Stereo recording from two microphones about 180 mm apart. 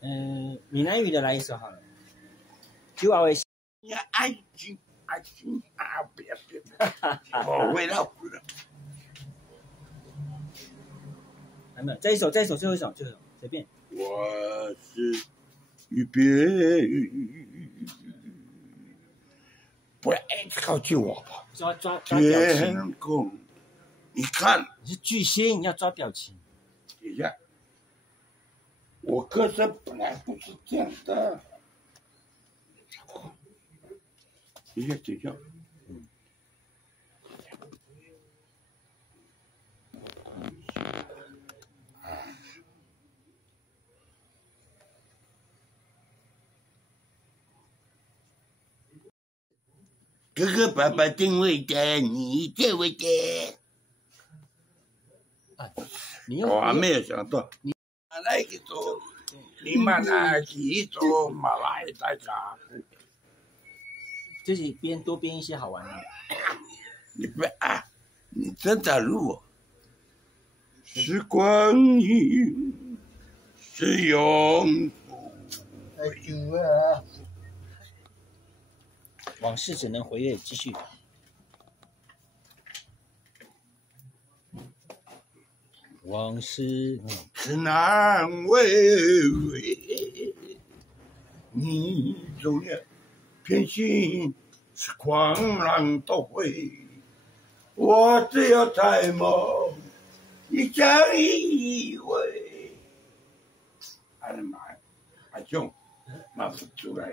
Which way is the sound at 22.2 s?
Centre (ahead or behind).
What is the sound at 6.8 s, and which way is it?
Speech, 15° left (ahead or behind).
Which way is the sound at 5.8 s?
5° right (ahead or behind).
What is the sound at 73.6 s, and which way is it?
Speech, centre (ahead or behind).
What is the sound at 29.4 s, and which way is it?
Speech, 50° right (ahead or behind).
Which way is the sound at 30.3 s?
75° right (ahead or behind).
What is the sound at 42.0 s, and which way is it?
Wheeze, 65° right (ahead or behind).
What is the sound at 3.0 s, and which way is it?
Speech, 15° left (ahead or behind).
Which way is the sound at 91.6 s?
10° left (ahead or behind).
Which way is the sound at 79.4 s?
35° left (ahead or behind).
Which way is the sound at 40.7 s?
5° left (ahead or behind).